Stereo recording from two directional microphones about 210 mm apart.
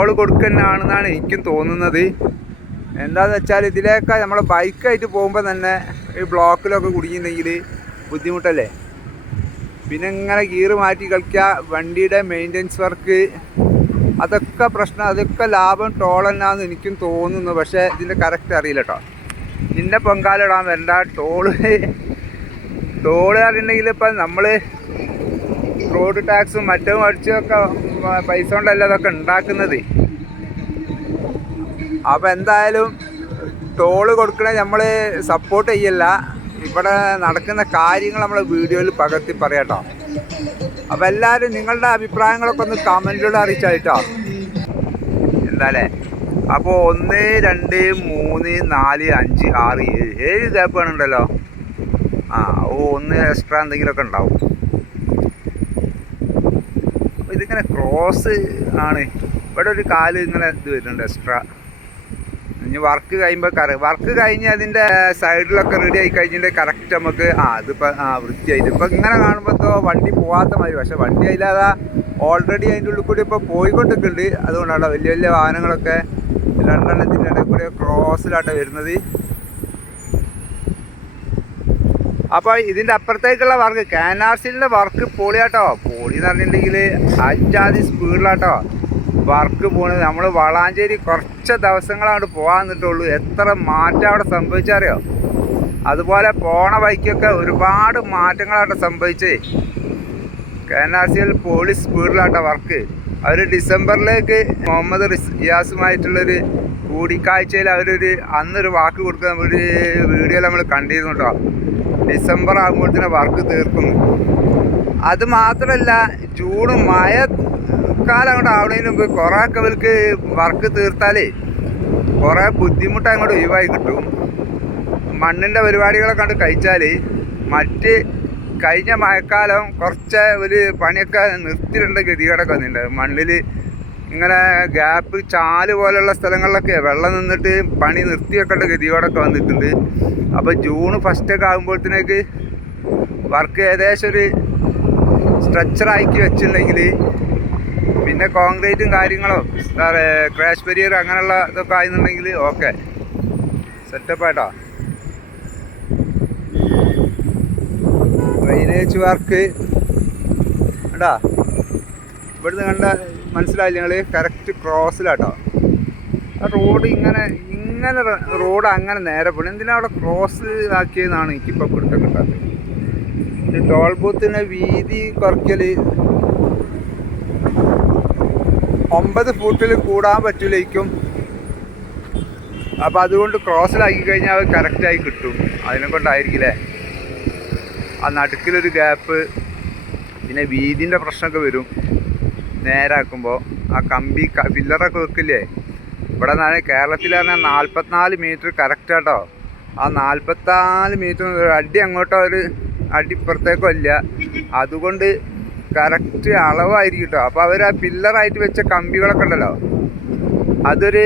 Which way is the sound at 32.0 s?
5° right (ahead or behind).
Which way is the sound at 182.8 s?
5° right (ahead or behind).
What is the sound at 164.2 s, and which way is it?
Speech, 5° right (ahead or behind).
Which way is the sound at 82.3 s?
5° right (ahead or behind).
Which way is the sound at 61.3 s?
Centre (ahead or behind).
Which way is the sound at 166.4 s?
Centre (ahead or behind).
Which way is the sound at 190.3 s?
10° right (ahead or behind).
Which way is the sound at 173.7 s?
5° left (ahead or behind).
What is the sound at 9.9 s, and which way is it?
Speech, 5° right (ahead or behind).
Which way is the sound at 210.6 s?
15° right (ahead or behind).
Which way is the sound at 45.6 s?
5° right (ahead or behind).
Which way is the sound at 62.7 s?
15° right (ahead or behind).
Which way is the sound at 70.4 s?
5° right (ahead or behind).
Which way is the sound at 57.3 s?
20° right (ahead or behind).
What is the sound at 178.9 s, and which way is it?
Speech, centre (ahead or behind).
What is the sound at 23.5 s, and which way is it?
Speech, 10° right (ahead or behind).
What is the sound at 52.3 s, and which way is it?
Speech, 10° right (ahead or behind).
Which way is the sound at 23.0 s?
10° right (ahead or behind).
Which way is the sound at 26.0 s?
20° right (ahead or behind).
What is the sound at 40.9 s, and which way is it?
Speech, centre (ahead or behind).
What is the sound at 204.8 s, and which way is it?
Speech, 20° right (ahead or behind).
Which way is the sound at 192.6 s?
10° right (ahead or behind).